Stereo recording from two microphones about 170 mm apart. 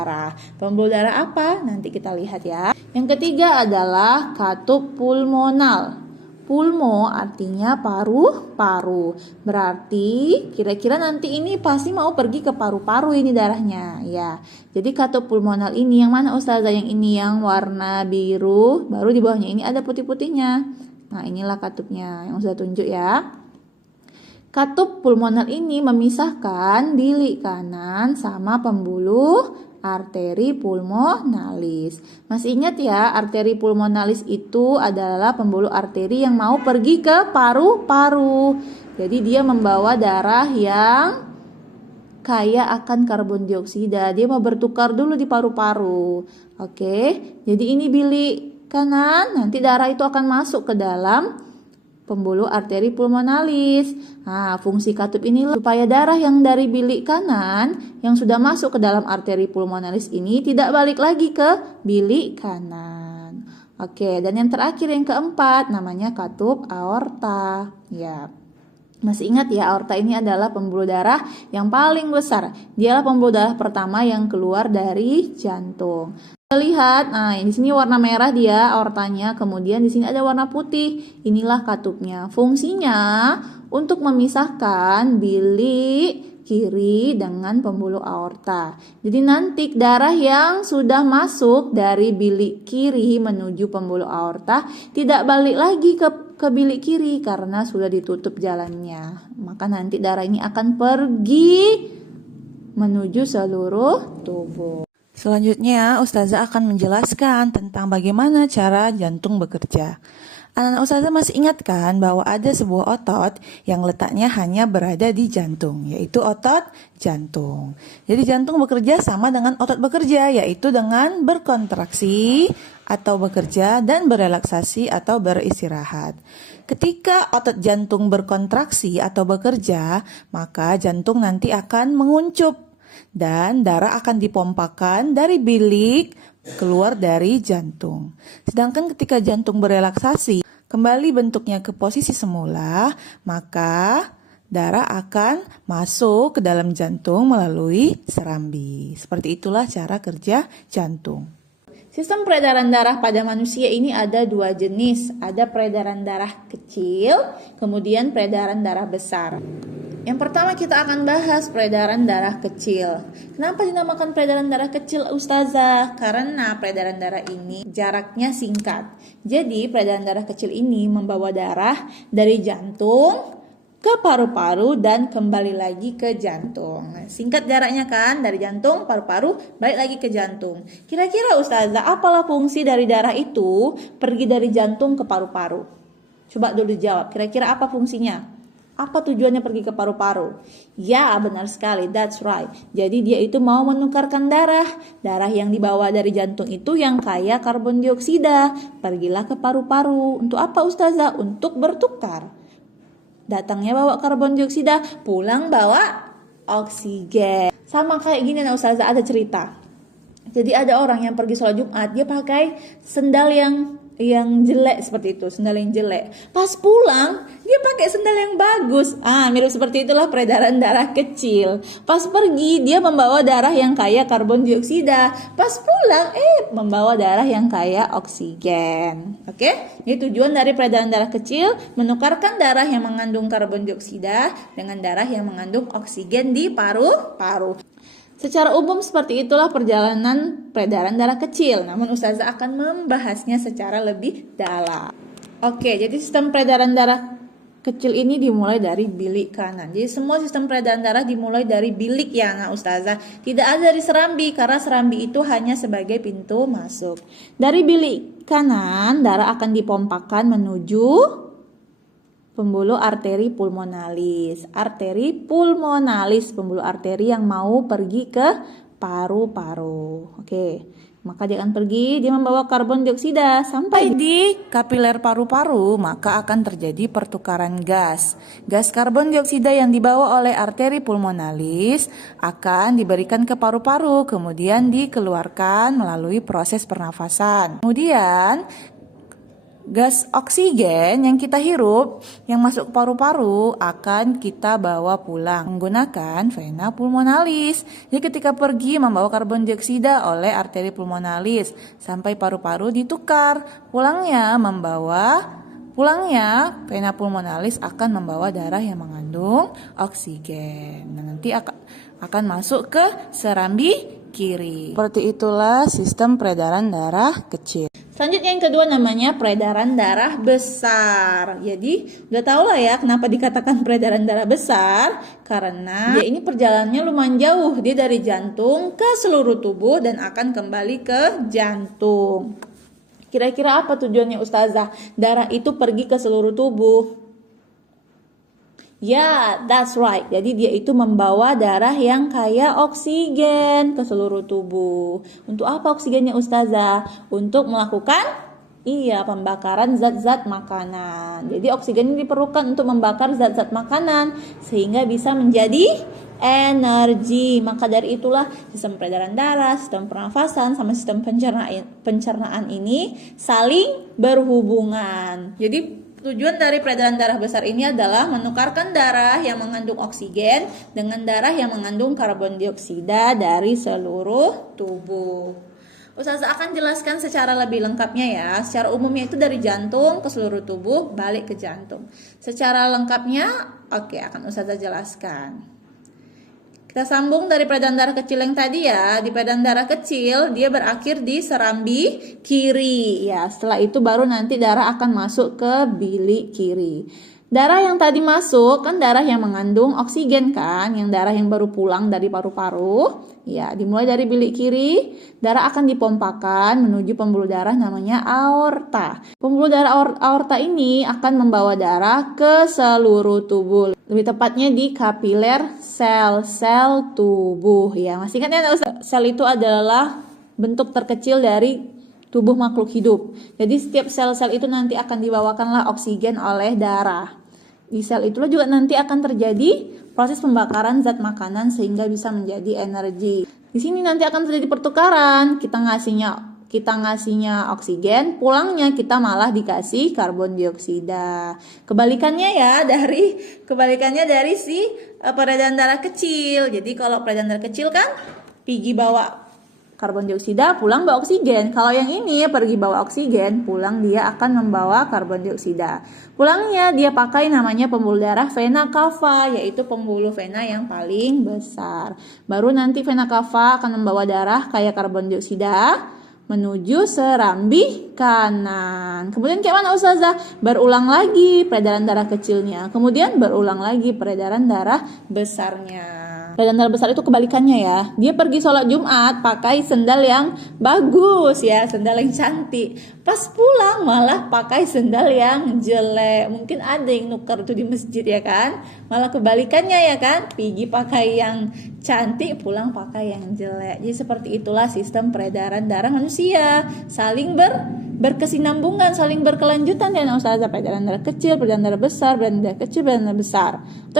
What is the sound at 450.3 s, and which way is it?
A woman's voice, 30° right (ahead or behind).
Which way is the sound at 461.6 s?
30° right (ahead or behind).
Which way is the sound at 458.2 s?
30° right (ahead or behind).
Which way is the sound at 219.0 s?
40° right (ahead or behind).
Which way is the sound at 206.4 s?
45° right (ahead or behind).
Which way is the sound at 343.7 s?
35° right (ahead or behind).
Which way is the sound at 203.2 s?
35° right (ahead or behind).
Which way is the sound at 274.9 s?
30° right (ahead or behind).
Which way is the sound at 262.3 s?
30° right (ahead or behind).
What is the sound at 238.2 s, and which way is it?
A woman's voice, 35° right (ahead or behind).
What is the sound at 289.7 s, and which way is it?
A woman's voice, 30° right (ahead or behind).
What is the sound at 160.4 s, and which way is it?
A woman's voice, 55° right (ahead or behind).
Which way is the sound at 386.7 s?
60° right (ahead or behind).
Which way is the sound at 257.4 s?
30° right (ahead or behind).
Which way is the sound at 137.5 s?
50° right (ahead or behind).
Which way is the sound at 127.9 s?
35° right (ahead or behind).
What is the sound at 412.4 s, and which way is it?
A woman's voice, 30° right (ahead or behind).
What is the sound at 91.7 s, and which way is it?
A woman's voice, 25° right (ahead or behind).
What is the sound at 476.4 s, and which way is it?
A woman's voice, 30° right (ahead or behind).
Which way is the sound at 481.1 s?
35° right (ahead or behind).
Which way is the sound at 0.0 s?
40° right (ahead or behind).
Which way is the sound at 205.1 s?
50° right (ahead or behind).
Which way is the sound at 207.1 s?
35° right (ahead or behind).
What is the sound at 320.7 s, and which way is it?
A woman's voice, 60° right (ahead or behind).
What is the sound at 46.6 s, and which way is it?
A woman's voice, 30° right (ahead or behind).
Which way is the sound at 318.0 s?
45° right (ahead or behind).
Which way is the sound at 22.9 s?
30° right (ahead or behind).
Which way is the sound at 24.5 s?
30° right (ahead or behind).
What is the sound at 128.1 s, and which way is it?
A woman's voice, 45° right (ahead or behind).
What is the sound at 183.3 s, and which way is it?
A woman's voice, 40° right (ahead or behind).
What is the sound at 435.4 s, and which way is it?
A woman's voice, 30° right (ahead or behind).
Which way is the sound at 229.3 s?
50° right (ahead or behind).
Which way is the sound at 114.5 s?
50° right (ahead or behind).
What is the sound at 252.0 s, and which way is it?
A woman's voice, 60° right (ahead or behind).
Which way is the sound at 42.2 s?
30° right (ahead or behind).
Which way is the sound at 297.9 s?
25° right (ahead or behind).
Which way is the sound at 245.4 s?
55° right (ahead or behind).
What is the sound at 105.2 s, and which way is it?
A woman's voice, 60° right (ahead or behind).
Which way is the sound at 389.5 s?
60° right (ahead or behind).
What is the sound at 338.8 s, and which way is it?
A woman's voice, 45° right (ahead or behind).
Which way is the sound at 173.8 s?
40° right (ahead or behind).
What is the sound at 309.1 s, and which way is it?
A woman's voice, 40° right (ahead or behind).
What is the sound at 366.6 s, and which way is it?
A woman's voice, 60° right (ahead or behind).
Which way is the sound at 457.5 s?
30° right (ahead or behind).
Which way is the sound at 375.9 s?
75° right (ahead or behind).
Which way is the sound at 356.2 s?
45° right (ahead or behind).